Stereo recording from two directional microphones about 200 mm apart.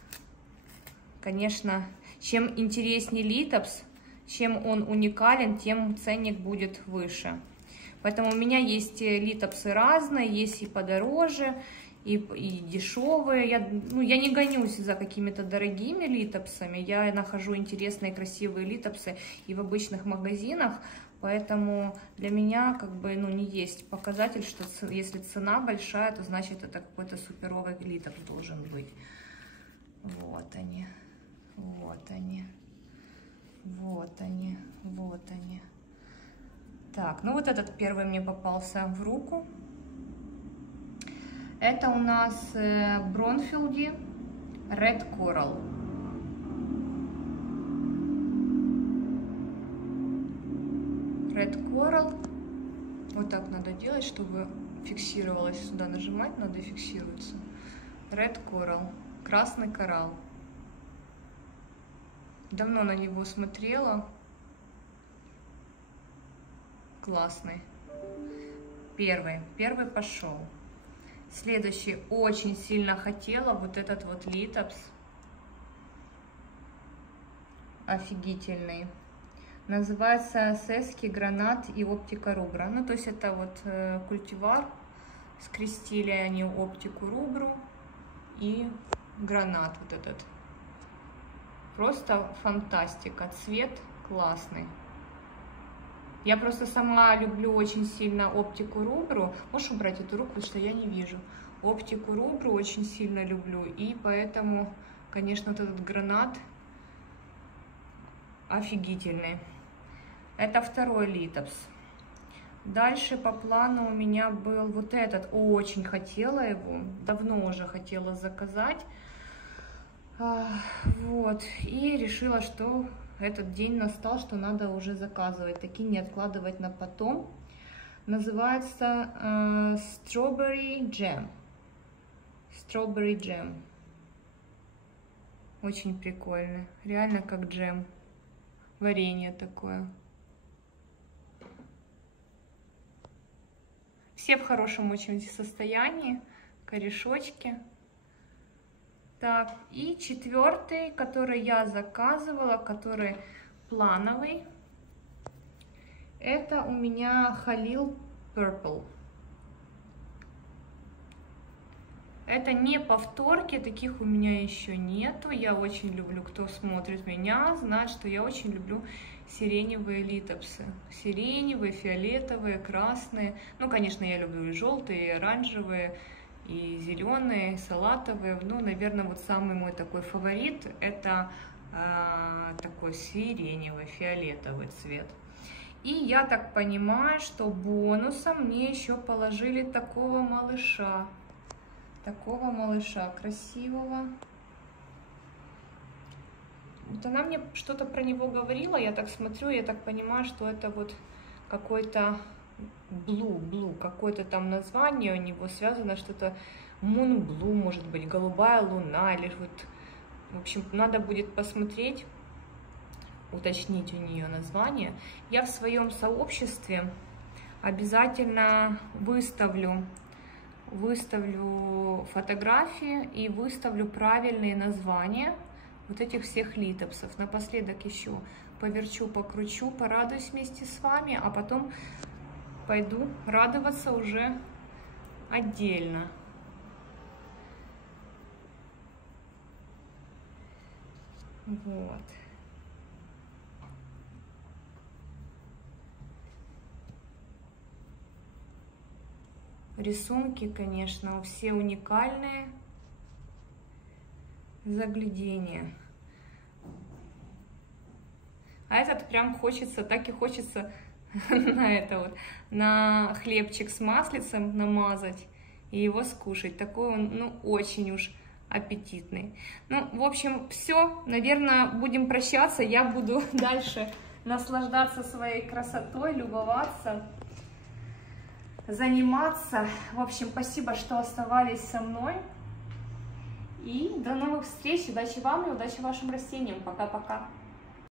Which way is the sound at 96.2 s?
60° right (ahead or behind).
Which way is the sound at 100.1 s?
60° right (ahead or behind).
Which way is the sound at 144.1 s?
60° right (ahead or behind).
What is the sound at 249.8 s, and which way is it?
A woman's voice, 65° right (ahead or behind).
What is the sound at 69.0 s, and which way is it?
A man's voice, 55° right (ahead or behind).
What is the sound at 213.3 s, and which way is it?
Speech, 60° right (ahead or behind).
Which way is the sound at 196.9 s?
55° right (ahead or behind).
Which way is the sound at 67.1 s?
55° right (ahead or behind).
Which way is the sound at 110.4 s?
55° right (ahead or behind).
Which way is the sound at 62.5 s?
60° right (ahead or behind).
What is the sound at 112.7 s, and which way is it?
A woman's voice, 55° right (ahead or behind).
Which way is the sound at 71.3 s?
55° right (ahead or behind).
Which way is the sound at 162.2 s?
60° right (ahead or behind).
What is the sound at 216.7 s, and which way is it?
A woman's voice, 65° right (ahead or behind).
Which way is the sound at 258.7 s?
60° right (ahead or behind).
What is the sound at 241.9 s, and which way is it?
Speech, 50° right (ahead or behind).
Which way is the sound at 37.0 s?
50° right (ahead or behind).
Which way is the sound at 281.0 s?
5° right (ahead or behind).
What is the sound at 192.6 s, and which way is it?
Female singing, 50° right (ahead or behind).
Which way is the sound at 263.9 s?
55° right (ahead or behind).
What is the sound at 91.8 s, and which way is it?
A woman's voice, 60° right (ahead or behind).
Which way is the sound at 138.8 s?
60° right (ahead or behind).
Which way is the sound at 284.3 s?
15° right (ahead or behind).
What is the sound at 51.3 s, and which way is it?
Speech, 55° right (ahead or behind).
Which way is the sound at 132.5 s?
50° right (ahead or behind).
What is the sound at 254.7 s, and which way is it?
A woman's voice, 55° right (ahead or behind).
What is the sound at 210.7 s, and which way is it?
Speech, 55° right (ahead or behind).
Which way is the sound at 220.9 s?
55° right (ahead or behind).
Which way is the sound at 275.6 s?
5° right (ahead or behind).